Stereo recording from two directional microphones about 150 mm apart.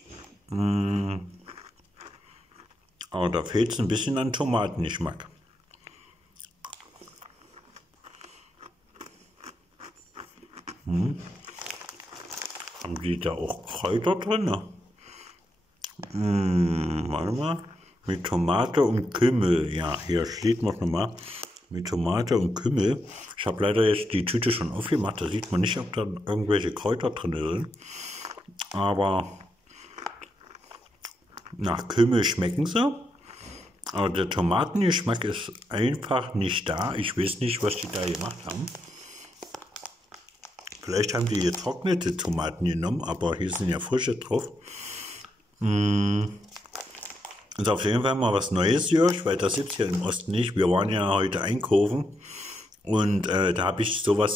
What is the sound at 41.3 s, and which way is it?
Speech, 30° right (ahead or behind).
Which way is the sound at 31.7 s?
30° right (ahead or behind).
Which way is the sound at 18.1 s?
30° right (ahead or behind).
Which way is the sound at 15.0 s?
45° right (ahead or behind).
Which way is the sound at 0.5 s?
45° right (ahead or behind).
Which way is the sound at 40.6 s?
20° right (ahead or behind).